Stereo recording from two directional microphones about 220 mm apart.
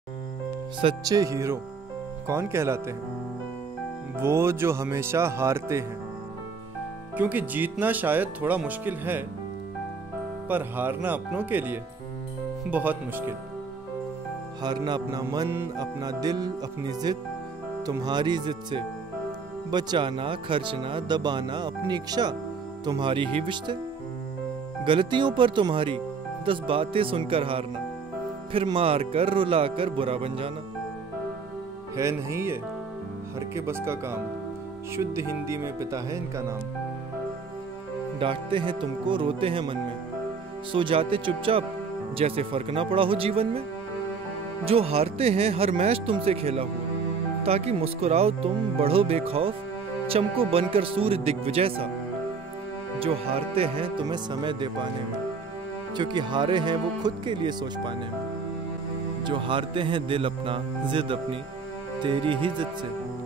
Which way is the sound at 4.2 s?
10° right (ahead or behind).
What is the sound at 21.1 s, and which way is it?
Speech, 20° right (ahead or behind).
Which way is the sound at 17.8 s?
20° right (ahead or behind).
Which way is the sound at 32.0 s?
10° right (ahead or behind).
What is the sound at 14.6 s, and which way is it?
Music, 20° right (ahead or behind).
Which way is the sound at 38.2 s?
25° right (ahead or behind).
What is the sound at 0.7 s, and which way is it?
Music, 20° right (ahead or behind).